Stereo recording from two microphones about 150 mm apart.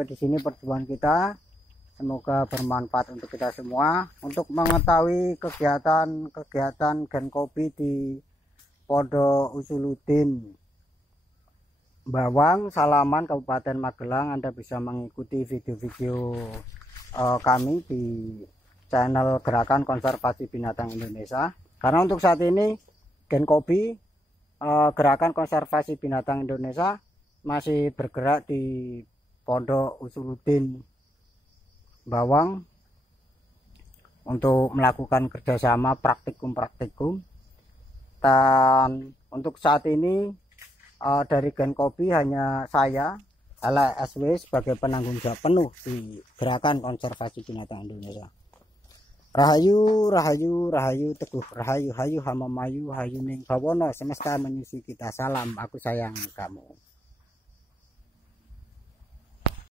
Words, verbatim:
Di sini perjumpaan kita, semoga bermanfaat untuk kita semua untuk mengetahui kegiatan-kegiatan Gen Kopi di Pondok Usuluddin Bawang, Salaman, Kabupaten Magelang. Anda bisa mengikuti video-video uh, kami di channel Gerakan Konservasi Binatang Indonesia. Karena untuk saat ini Gen Kopi, uh, Gerakan Konservasi Binatang Indonesia, masih bergerak di Pondok Usuluddin Bawang untuk melakukan kerjasama praktikum-praktikum. Dan untuk saat ini uh, dari Gen Kopi hanya saya L S W sebagai penanggung jawab penuh di Gerakan Konservasi Binatang Indonesia. Rahayu, rahayu, rahayu, teguh, rahayu, hayu, hamamayu, hayu ning bawono, semesta menyusu kita, salam, aku sayang kamu.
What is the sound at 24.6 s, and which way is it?
Speech, 15° left (ahead or behind).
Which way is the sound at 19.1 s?
20° left (ahead or behind).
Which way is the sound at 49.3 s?
25° left (ahead or behind).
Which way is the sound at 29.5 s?
30° left (ahead or behind).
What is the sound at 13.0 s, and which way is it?
Speech, 20° left (ahead or behind).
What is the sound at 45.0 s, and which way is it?
Speech, 40° left (ahead or behind).